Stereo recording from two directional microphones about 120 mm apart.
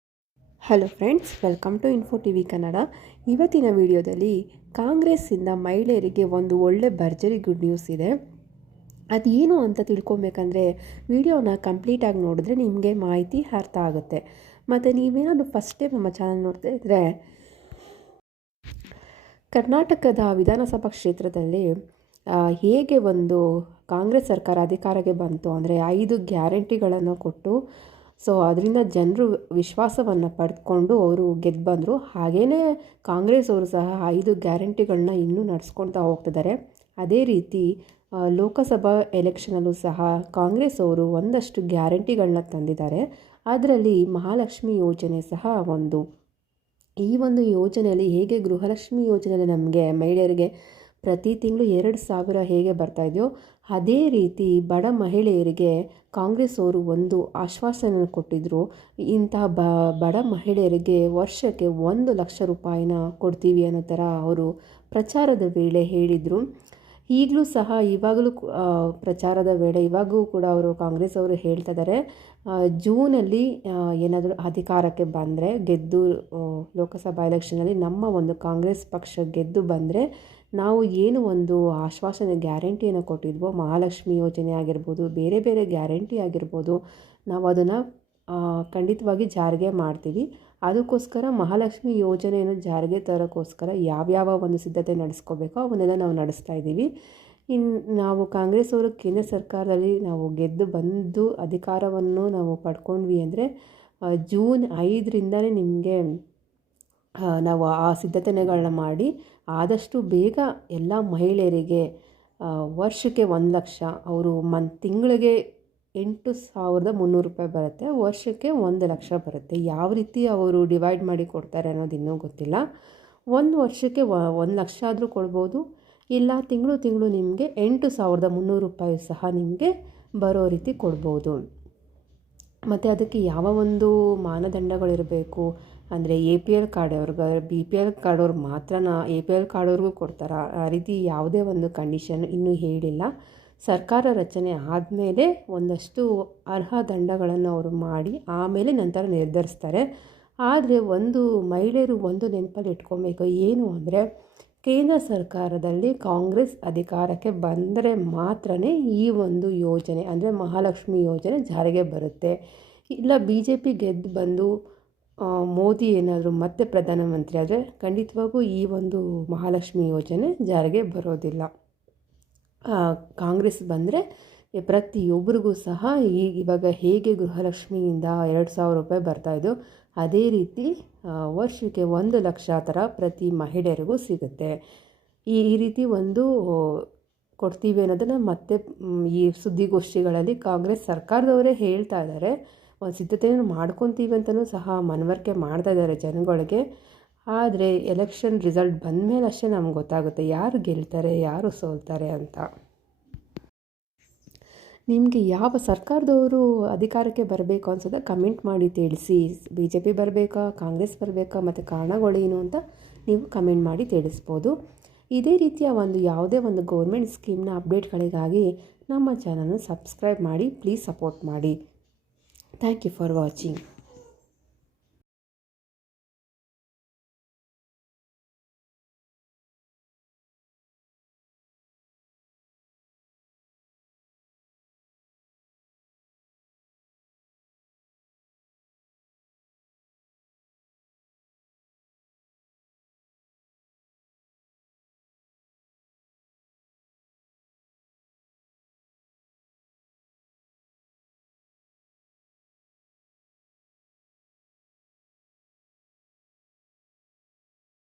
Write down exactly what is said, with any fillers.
Hello friends, welcome to info TV Kannada. ಇವತ್ತಿನ ವಿಡಿಯೋದಲ್ಲಿ ಕಾಂಗ್ರೆಸ್ಸಿಂದ ಮಹಿಳೆಯರಿಗೆ ಒಂದು ಒಳ್ಳೆ ಭರ್ಜರಿ ಗುಡ್ ನ್ಯೂಸ್ ಇದೆ. ಅದೇನು ಅಂತ ತಿಳ್ಕೊಬೇಕಂದ್ರೆ ವಿಡಿಯೋನ ಕಂಪ್ಲೀಟಾಗಿ ನೋಡಿದ್ರೆ ನಿಮಗೆ ಮಾಹಿತಿ ಅರ್ಥ ಆಗುತ್ತೆ. ಮತ್ತು ನೀವೇನಾದರೂ ಫಸ್ಟ್ ಟೈಮ್ ನಮ್ಮ ಚಾನಲ್ ನೋಡ್ತಾ ಇದ್ದರೆ, ಕರ್ನಾಟಕದ ವಿಧಾನಸಭಾ ಕ್ಷೇತ್ರದಲ್ಲಿ ಹೇಗೆ ಒಂದು ಕಾಂಗ್ರೆಸ್ ಸರ್ಕಾರ ಅಧಿಕಾರಕ್ಕೆ ಬಂತು ಅಂದರೆ ಐದು ಗ್ಯಾರಂಟಿಗಳನ್ನು ಕೊಟ್ಟು ಸೊ ಅದರಿಂದ ಜನರು ವಿಶ್ವಾಸವನ್ನು ಪಡೆದುಕೊಂಡು ಅವರು ಗೆದ್ದು ಬಂದರು. ಹಾಗೆಯೇ ಕಾಂಗ್ರೆಸ್ ಅವರು ಸಹ ಐದು ಗ್ಯಾರಂಟಿಗಳನ್ನ ಇನ್ನೂ ನಡೆಸ್ಕೊಳ್ತಾ ಹೋಗ್ತಿದ್ದಾರೆ. ಅದೇ ರೀತಿ ಲೋಕಸಭಾ ಎಲೆಕ್ಷನಲ್ಲೂ ಸಹ ಕಾಂಗ್ರೆಸ್ ಅವರು ಒಂದಷ್ಟು ಗ್ಯಾರಂಟಿಗಳನ್ನ ತಂದಿದ್ದಾರೆ. ಅದರಲ್ಲಿ ಮಹಾಲಕ್ಷ್ಮಿ ಯೋಜನೆ ಸಹ ಒಂದು. ಈ ಒಂದು ಯೋಜನೆಯಲ್ಲಿ ಹೇಗೆ ಗೃಹಲಕ್ಷ್ಮಿ ಯೋಜನೆಯಲ್ಲಿ ನಮಗೆ ಮಹಿಳೆಯರಿಗೆ ಪ್ರತಿ ತಿಂಗಳು ಎರಡು ಸಾವಿರ ಹೇಗೆ ಬರ್ತಾಯಿದೆಯೋ ಅದೇ ರೀತಿ ಬಡ ಮಹಿಳೆಯರಿಗೆ ಕಾಂಗ್ರೆಸ್ ಅವರು ಒಂದು ಆಶ್ವಾಸನೆ ಕೊಟ್ಟಿದ್ದರು. ಇಂತಹ ಬ ಬಡ ಮಹಿಳೆಯರಿಗೆ ವರ್ಷಕ್ಕೆ ಒಂದು ಲಕ್ಷ ರೂಪಾಯಿನ ಕೊಡ್ತೀವಿ ಅನ್ನೋ ಥರ ಅವರು ಪ್ರಚಾರದ ವೇಳೆ ಹೇಳಿದರು. ಈಗಲೂ ಸಹ ಇವಾಗಲೂ ಪ್ರಚಾರದ ವೇಳೆ ಇವಾಗೂ ಕೂಡ ಅವರು ಕಾಂಗ್ರೆಸ್ ಅವರು ಹೇಳ್ತಾ ಇದ್ದಾರೆ, ಜೂನಲ್ಲಿ ಏನಾದರೂ ಅಧಿಕಾರಕ್ಕೆ ಬಂದರೆ ಗೆದ್ದು ಲೋಕಸಭಾ ಎಲೆಕ್ಷನಲ್ಲಿ ನಮ್ಮ ಒಂದು ಕಾಂಗ್ರೆಸ್ ಪಕ್ಷ ಗೆದ್ದು ಬಂದರೆ ನಾವು ಏನು ಒಂದು ಆಶ್ವಾಸನೆ ಗ್ಯಾರಂಟಿಯನ್ನು ಕೊಟ್ಟಿದ್ವೋ, ಮಹಾಲಕ್ಷ್ಮಿ ಯೋಜನೆ ಆಗಿರ್ಬೋದು, ಬೇರೆ ಬೇರೆ ಗ್ಯಾರಂಟಿ ಆಗಿರ್ಬೋದು, ನಾವು ಅದನ್ನು ಖಂಡಿತವಾಗಿ ಜಾರಿಗೆ ಮಾಡ್ತೀವಿ. ಅದಕ್ಕೋಸ್ಕರ ಮಹಾಲಕ್ಷ್ಮಿ ಯೋಜನೆಯನ್ನು ಜಾರಿಗೆ ತರೋಕ್ಕೋಸ್ಕರ ಯಾವ್ಯಾವ ಒಂದು ಸಿದ್ಧತೆ ನಡೆಸ್ಕೋಬೇಕೋ ಅವನ್ನೆಲ್ಲ ನಾವು ನಡೆಸ್ತಾ ಇದ್ದೀವಿ. ಇನ್ನು ನಾವು ಕಾಂಗ್ರೆಸ್ ಅವರು ಕೇಂದ್ರ ಸರ್ಕಾರದಲ್ಲಿ ನಾವು ಗೆದ್ದು ಬಂದು ಅಧಿಕಾರವನ್ನು ನಾವು ಪಡ್ಕೊಂಡ್ವಿ ಅಂದರೆ ಜೂನ್ ಐದರಿಂದಲೇ ನಿಮಗೆ ನಾವು ಆ ಸಿದ್ಧತೆಗಳನ್ನ ಮಾಡಿ ಆದಷ್ಟು ಬೇಗ ಎಲ್ಲ ಮಹಿಳೆಯರಿಗೆ ವರ್ಷಕ್ಕೆ ಒಂದು ಲಕ್ಷ ಅವರು ಮನ್ ತಿಂಗಳಿಗೆ ಎಂಟು ಸಾವಿರದ ಮುನ್ನೂರು ರೂಪಾಯಿ ಬರುತ್ತೆ, ವರ್ಷಕ್ಕೆ ಒಂದು ಲಕ್ಷ ಬರುತ್ತೆ. ಯಾವ ರೀತಿ ಅವರು ಡಿವೈಡ್ ಮಾಡಿ ಕೊಡ್ತಾರೆ ಅನ್ನೋದು ಇನ್ನೂ ಗೊತ್ತಿಲ್ಲ. ಒಂದು ವರ್ಷಕ್ಕೆ ಒಂದು ಲಕ್ಷ ಆದರೂ ಕೊಡ್ಬೋದು, ಇಲ್ಲ ತಿಂಗಳು ತಿಂಗಳು ನಿಮಗೆ ಎಂಟು ಸಾವಿರದ ಮುನ್ನೂರು ರೂಪಾಯಿ ಸಹ ನಿಮಗೆ ಬರೋ ರೀತಿ ಕೊಡ್ಬೋದು. ಮತ್ತು ಅದಕ್ಕೆ ಯಾವ ಒಂದು ಮಾನದಂಡಗಳಿರಬೇಕು ಅಂದರೆ ಎ ಪಿ ಎಲ್ ಕಾರ್ಡ್ ಅವ್ರಿಗೆ B P L ಕಾರ್ಡವ್ರು ಮಾತ್ರನ A P L ಕಾರ್ಡವ್ರಿಗೂ ಕೊಡ್ತಾರೆ, ಆ ರೀತಿ ಯಾವುದೇ ಒಂದು ಕಂಡೀಷನ್ ಇನ್ನೂ ಹೇಳಿಲ್ಲ. ಸರ್ಕಾರ ರಚನೆ ಆದಮೇಲೆ ಒಂದಷ್ಟು ಅರ್ಹ ದಂಡಗಳನ್ನು ಅವರು ಮಾಡಿ ಆಮೇಲೆ ನಂತರ ನಿರ್ಧರಿಸ್ತಾರೆ. ಆದರೆ ಒಂದು ಮಹಿಳೆಯರು ಒಂದು ನೆನಪಲ್ಲಿ ಇಟ್ಕೊಬೇಕು, ಏನು ಅಂದರೆ ಕೇಂದ್ರ ಸರ್ಕಾರದಲ್ಲಿ ಕಾಂಗ್ರೆಸ್ ಅಧಿಕಾರಕ್ಕೆ ಬಂದರೆ ಮಾತ್ರ ಈ ಒಂದು ಯೋಜನೆ ಅಂದರೆ ಮಹಾಲಕ್ಷ್ಮಿ ಯೋಜನೆ ಜಾರಿಗೆ ಬರುತ್ತೆ. ಇಲ್ಲ ಬಿ ಜೆ ಪಿ ಗೆದ್ದು ಬಂದು ಮೋದಿ ಏನಾದರೂ ಮತ್ತೆ ಪ್ರಧಾನಮಂತ್ರಿ ಆದರೆ ಖಂಡಿತವಾಗೂ ಈ ಒಂದು ಮಹಾಲಕ್ಷ್ಮಿ ಯೋಜನೆ ಜಾರಿಗೆ ಬರೋದಿಲ್ಲ. ಕಾಂಗ್ರೆಸ್ ಬಂದರೆ ಪ್ರತಿಯೊಬ್ಬರಿಗೂ ಸಹ ಈ ಇವಾಗ ಹೇಗೆ ಗೃಹಲಕ್ಷ್ಮಿಯಿಂದ ಎರಡು ಸಾವಿರ ರೂಪಾಯಿ ಬರ್ತಾಯಿದ್ದು ಅದೇ ರೀತಿ ವರ್ಷಕ್ಕೆ ಒಂದು ಲಕ್ಷ ಥರ ಪ್ರತಿ ಮಹಿಳೆಯರಿಗೂ ಸಿಗುತ್ತೆ. ಈ ಈ ರೀತಿ ಒಂದು ಕೊಡ್ತೀವಿ ಅನ್ನೋದನ್ನು ಮತ್ತೆ ಈ ಸುದ್ದಿಗೋಷ್ಠಿಗಳಲ್ಲಿ ಕಾಂಗ್ರೆಸ್ ಸರ್ಕಾರದವರೇ ಹೇಳ್ತಾ ಇದ್ದಾರೆ. ಒಂದು ಸಿದ್ಧತೆಯನ್ನು ಮಾಡ್ಕೊತೀವಿ ಅಂತಲೂ ಸಹ ಮನವರಿಕೆ ಮಾಡ್ತಾ ಇದ್ದಾರೆ ಜನಗಳಿಗೆ. ಆದರೆ ಎಲೆಕ್ಷನ್ ರಿಸಲ್ಟ್ ಬಂದ ಮೇಲೆ ಅಷ್ಟೇ ನಮ್ಗೆ ಗೊತ್ತಾಗುತ್ತೆ ಯಾರು ಗೆಲ್ತಾರೆ ಯಾರು ಸೋಲ್ತಾರೆ ಅಂತ. ನಿಮಗೆ ಯಾವ ಸರ್ಕಾರದವರು ಅಧಿಕಾರಕ್ಕೆ ಬರಬೇಕು ಅನ್ಸೋದ ಕಮೆಂಟ್ ಮಾಡಿ ತಿಳಿಸಿ. ಬಿ ಜೆ ಪಿ ಬರಬೇಕಾ, ಕಾಂಗ್ರೆಸ್ ಬರಬೇಕಾ, ಮತ್ತು ಕಾರಣಗಳೇನು ಅಂತ ನೀವು ಕಮೆಂಟ್ ಮಾಡಿ ತಿಳಿಸ್ಬೋದು. ಇದೇ ರೀತಿಯ ಒಂದು ಯಾವುದೇ ಒಂದು ಗೌರ್ಮೆಂಟ್ ಸ್ಕೀಮ್ನ ಅಪ್ಡೇಟ್ಗಳಿಗಾಗಿ ನಮ್ಮ ಚಾನಲ್ನ ಸಬ್ಸ್ಕ್ರೈಬ್ ಮಾಡಿ, ಪ್ಲೀಸ್ ಸಪೋರ್ಟ್ ಮಾಡಿ. Thank you for watching.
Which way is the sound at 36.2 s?
60° right (ahead or behind).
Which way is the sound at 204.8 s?
55° right (ahead or behind).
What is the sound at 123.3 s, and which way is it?
A woman's voice, 35° right (ahead or behind).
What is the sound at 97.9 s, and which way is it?
Speech, 45° right (ahead or behind).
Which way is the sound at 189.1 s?
45° right (ahead or behind).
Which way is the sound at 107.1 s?
45° right (ahead or behind).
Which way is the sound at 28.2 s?
50° right (ahead or behind).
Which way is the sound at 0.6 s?
65° right (ahead or behind).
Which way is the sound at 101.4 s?
50° right (ahead or behind).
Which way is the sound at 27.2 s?
35° right (ahead or behind).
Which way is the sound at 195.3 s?
30° right (ahead or behind).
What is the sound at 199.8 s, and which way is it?
Speech, 50° right (ahead or behind).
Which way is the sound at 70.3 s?
45° right (ahead or behind).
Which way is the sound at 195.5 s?
40° right (ahead or behind).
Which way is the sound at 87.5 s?
40° right (ahead or behind).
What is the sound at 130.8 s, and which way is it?
Speech, 20° right (ahead or behind).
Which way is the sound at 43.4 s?
45° right (ahead or behind).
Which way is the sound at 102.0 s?
35° right (ahead or behind).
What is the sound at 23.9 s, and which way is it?
A woman's voice, 55° right (ahead or behind).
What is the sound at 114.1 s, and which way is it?
Speech, 35° right (ahead or behind).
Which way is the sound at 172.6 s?
40° right (ahead or behind).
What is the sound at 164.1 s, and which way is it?
A woman's voice, 40° right (ahead or behind).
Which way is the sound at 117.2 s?
50° right (ahead or behind).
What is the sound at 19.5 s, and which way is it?
A woman's voice, 65° right (ahead or behind).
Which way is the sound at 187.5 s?
40° right (ahead or behind).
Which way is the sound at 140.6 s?
45° right (ahead or behind).